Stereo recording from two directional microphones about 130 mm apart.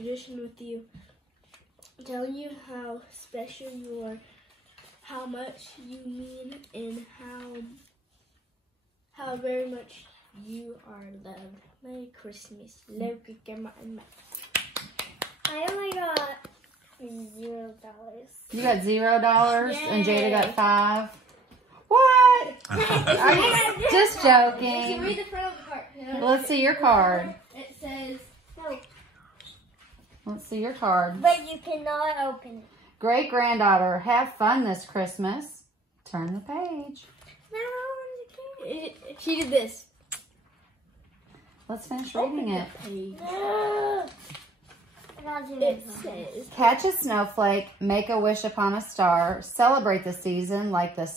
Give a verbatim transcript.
tradition with you, telling you how special you are, how much you mean, and how how very much you are loved. Merry Christmas. Love, Grandma and Matt. I only got zero dollars. You got zero dollars, and Jada got five. What? Are you just joking? You read the front of the card. You know, let's see your card. It says no. Let's see your card. But you cannot open it. Great granddaughter, have fun this Christmas. Turn the page. No, it, she did this. Let's finish reading it. No. It says, catch a snowflake, make a wish upon a star, celebrate the season like the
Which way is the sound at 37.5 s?
Centre (ahead or behind).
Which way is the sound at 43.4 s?
Centre (ahead or behind).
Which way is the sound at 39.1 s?
20° left (ahead or behind).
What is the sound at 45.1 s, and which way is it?
A child's voice, centre (ahead or behind).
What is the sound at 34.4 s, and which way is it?
A woman's voice, 25° right (ahead or behind).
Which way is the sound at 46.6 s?
20° right (ahead or behind).